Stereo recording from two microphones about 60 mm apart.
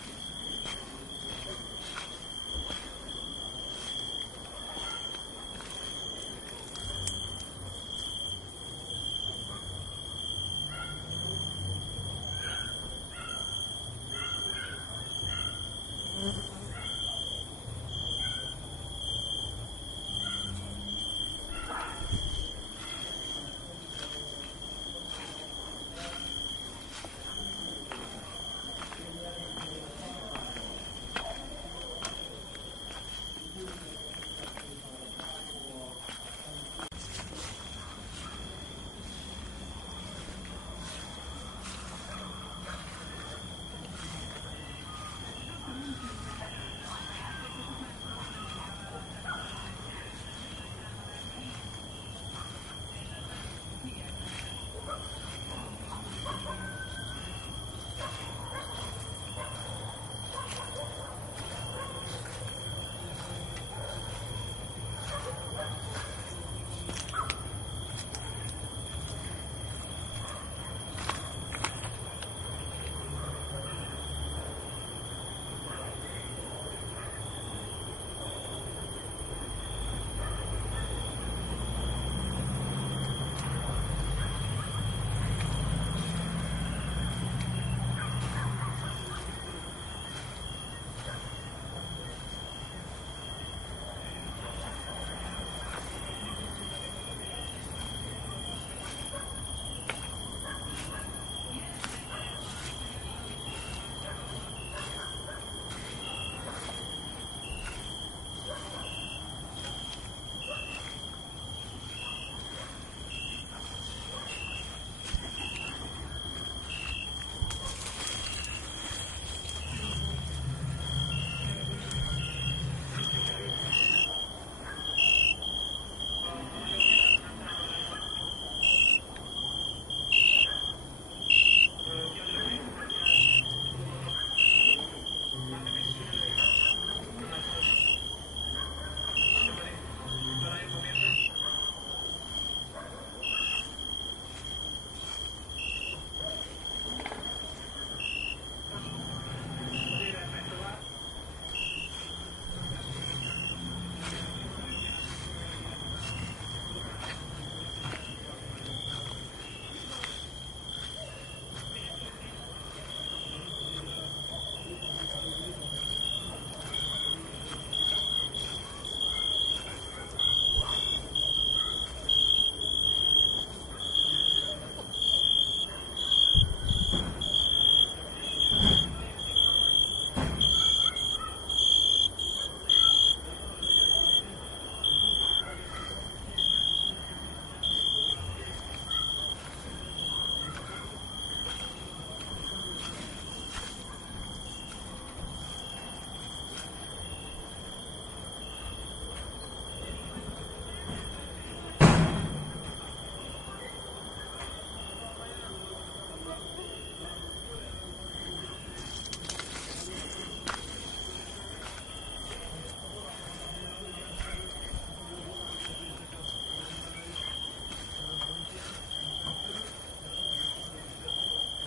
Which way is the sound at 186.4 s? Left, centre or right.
Centre.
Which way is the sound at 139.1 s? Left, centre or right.
Left.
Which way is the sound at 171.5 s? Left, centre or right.
Centre.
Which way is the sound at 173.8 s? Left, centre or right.
Centre.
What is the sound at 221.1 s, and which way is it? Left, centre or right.
Smoke detector, centre.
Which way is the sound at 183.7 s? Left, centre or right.
Right.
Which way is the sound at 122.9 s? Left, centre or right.
Left.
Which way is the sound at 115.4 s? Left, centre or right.
Centre.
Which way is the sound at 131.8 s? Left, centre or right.
Centre.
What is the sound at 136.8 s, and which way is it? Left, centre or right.
Vehicle, centre.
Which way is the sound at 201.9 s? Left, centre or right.
Right.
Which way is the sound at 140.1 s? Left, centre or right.
Centre.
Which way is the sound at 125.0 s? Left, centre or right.
Left.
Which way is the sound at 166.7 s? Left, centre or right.
Centre.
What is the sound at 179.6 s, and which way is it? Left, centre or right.
Smoke detector, right.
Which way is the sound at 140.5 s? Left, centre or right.
Left.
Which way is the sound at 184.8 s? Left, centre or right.
Right.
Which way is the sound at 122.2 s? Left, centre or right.
Left.